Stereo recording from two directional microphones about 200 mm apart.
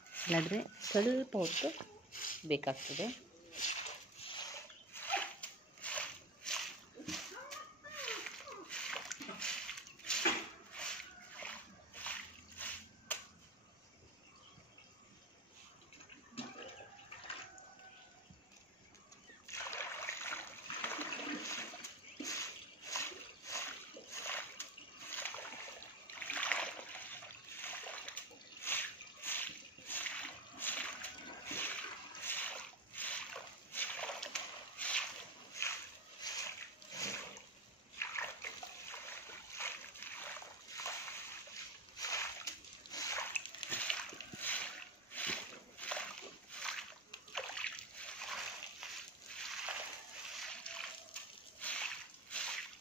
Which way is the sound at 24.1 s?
10° left (ahead or behind).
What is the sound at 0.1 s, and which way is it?
Speech, 5° left (ahead or behind).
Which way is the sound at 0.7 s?
20° left (ahead or behind).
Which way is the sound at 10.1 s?
5° left (ahead or behind).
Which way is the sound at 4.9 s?
10° left (ahead or behind).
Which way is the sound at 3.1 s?
35° left (ahead or behind).